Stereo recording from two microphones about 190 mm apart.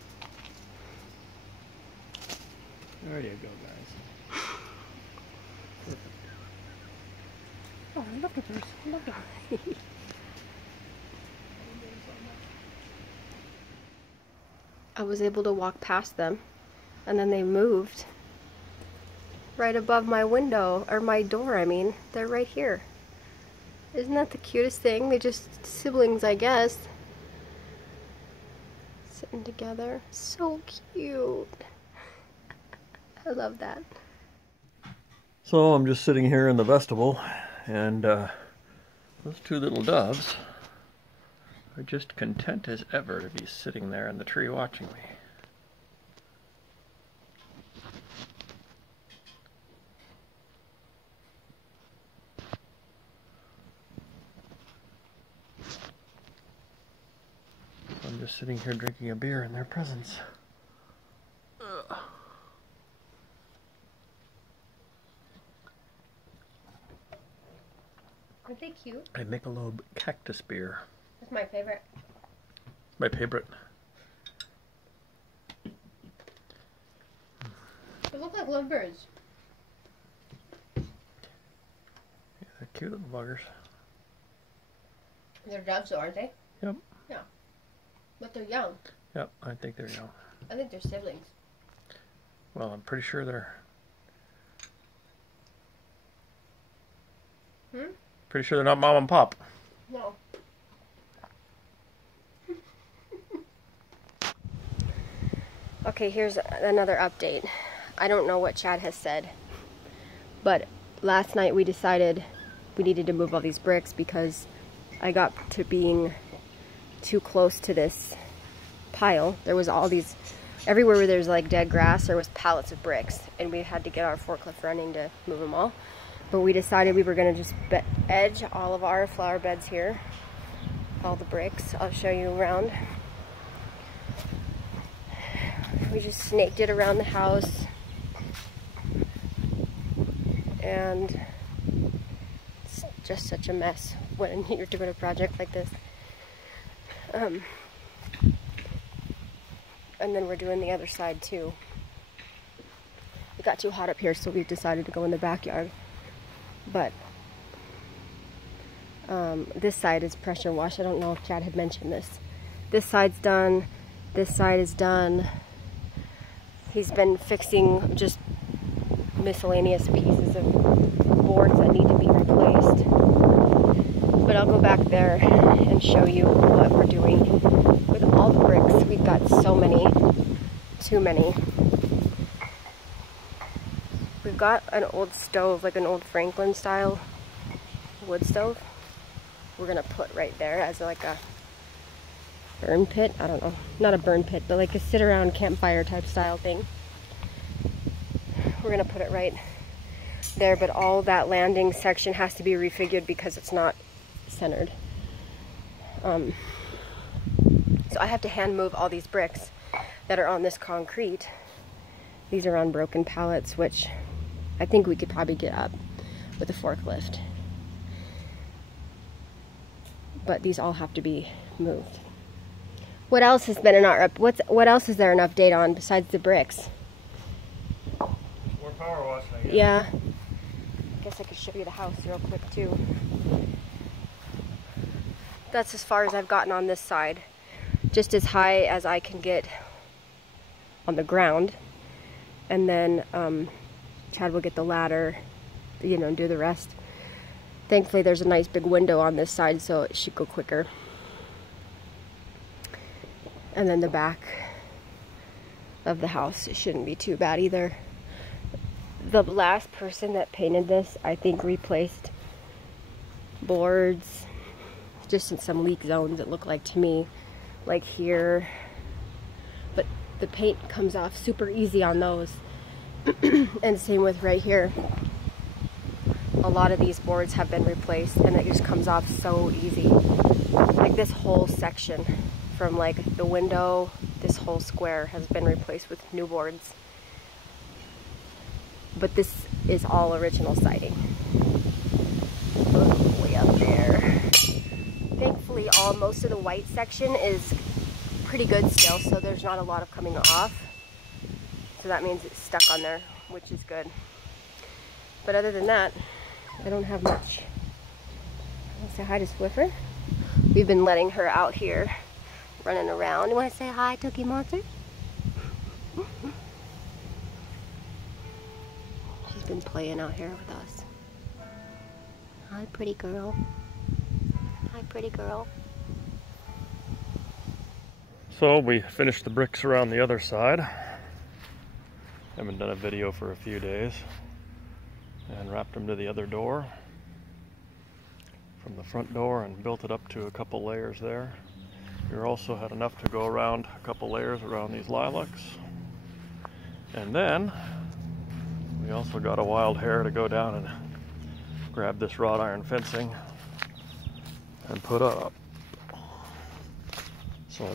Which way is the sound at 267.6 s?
10° left (ahead or behind).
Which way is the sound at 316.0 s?
5° left (ahead or behind).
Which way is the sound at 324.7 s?
Centre (ahead or behind).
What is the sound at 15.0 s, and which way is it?
A woman's voice, 5° left (ahead or behind).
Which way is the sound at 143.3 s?
20° left (ahead or behind).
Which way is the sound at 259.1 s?
5° left (ahead or behind).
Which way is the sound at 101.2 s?
5° left (ahead or behind).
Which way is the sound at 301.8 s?
15° left (ahead or behind).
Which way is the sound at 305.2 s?
15° left (ahead or behind).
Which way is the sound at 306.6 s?
10° left (ahead or behind).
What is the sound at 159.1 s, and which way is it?
Speech, 15° left (ahead or behind).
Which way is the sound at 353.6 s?
10° right (ahead or behind).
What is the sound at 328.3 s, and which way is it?
Speech, 20° left (ahead or behind).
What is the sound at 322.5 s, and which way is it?
Speech, centre (ahead or behind).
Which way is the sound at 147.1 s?
10° left (ahead or behind).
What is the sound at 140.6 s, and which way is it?
Speech, 5° left (ahead or behind).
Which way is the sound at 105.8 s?
10° left (ahead or behind).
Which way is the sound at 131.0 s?
5° left (ahead or behind).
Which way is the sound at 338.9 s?
15° left (ahead or behind).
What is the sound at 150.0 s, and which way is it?
Speech, 10° left (ahead or behind).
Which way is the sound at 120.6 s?
5° left (ahead or behind).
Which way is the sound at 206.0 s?
20° left (ahead or behind).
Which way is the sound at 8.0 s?
55° left (ahead or behind).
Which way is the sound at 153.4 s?
25° left (ahead or behind).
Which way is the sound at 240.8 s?
5° left (ahead or behind).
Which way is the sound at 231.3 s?
15° left (ahead or behind).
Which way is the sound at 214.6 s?
15° left (ahead or behind).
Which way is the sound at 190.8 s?
15° left (ahead or behind).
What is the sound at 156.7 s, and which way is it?
Speech, 10° left (ahead or behind).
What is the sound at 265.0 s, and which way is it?
Speech, 20° left (ahead or behind).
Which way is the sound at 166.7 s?
10° left (ahead or behind).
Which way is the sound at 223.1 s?
5° left (ahead or behind).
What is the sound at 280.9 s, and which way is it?
Speech, 10° left (ahead or behind).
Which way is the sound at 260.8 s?
15° right (ahead or behind).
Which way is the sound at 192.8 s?
30° left (ahead or behind).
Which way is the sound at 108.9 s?
Centre (ahead or behind).